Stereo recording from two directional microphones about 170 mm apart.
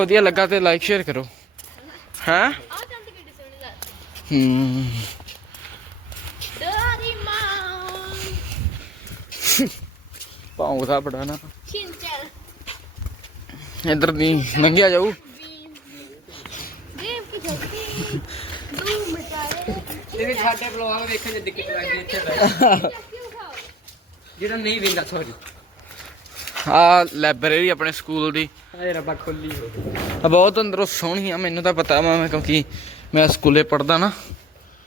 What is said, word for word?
ਵਧੀਆ ਲੱਗਾ ਤੇ ਲਾਈਕ ਸ਼ੇਅਰ ਕਰੋ ਹੈ ਹੂੰ ਭੌਂਕਦਾ ਬੜਾ ਨਾ ਇੱਧਰ ਦੀ ਲੰਘਿਆ ਜਾਊ ਇਹ ਸਾਡੇ ਵਲੌਗ ਵੇਖਣ ਦੀ ਦਿੱਕਤ ਲੱਗਦੀ ਇੱਥੇ ਜਿਹੜਾ ਨਹੀਂ ਵੇਂਦਾ ਸੌਰੀ ਆ ਲਾਇਬ੍ਰੇਰੀ ਆਪਣੇ ਸਕੂਲ ਦੀ ਰੱਬਾ ਖੁੱਲੀ ਬਹੁਤ ਅੰਦਰੋਂ ਸੋਹਣੀ ਆ ਮੈਨੂੰ ਤਾਂ ਪਤਾ ਵਾ ਕਿਉਂਕਿ ਮੈਂ ਸਕੂਲੇ ਪੜ੍ਹਦਾ ਨਾ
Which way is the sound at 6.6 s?
80° left.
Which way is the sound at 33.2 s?
55° left (ahead or behind).